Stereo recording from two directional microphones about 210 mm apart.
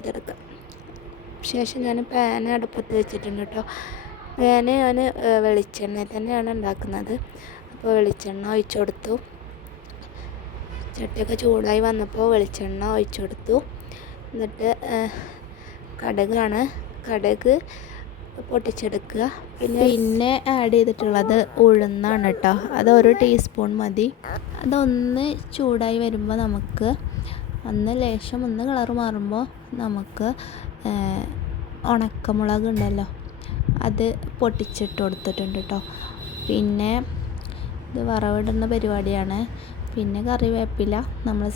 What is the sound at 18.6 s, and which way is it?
Speech, 35° left (ahead or behind).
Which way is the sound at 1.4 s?
35° left (ahead or behind).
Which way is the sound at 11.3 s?
40° left (ahead or behind).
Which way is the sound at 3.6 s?
40° left (ahead or behind).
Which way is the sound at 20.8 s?
30° left (ahead or behind).